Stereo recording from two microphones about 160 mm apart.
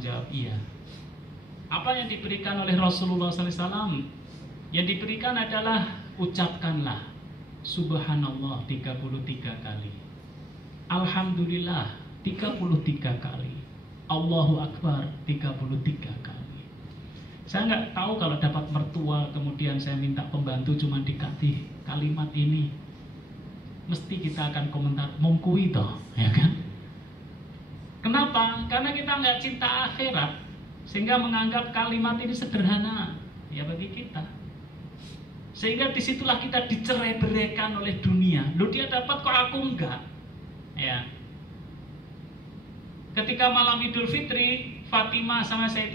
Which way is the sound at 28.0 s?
20° left (ahead or behind).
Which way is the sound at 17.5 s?
20° left (ahead or behind).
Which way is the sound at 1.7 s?
20° left (ahead or behind).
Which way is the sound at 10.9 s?
20° left (ahead or behind).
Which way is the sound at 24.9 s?
20° left (ahead or behind).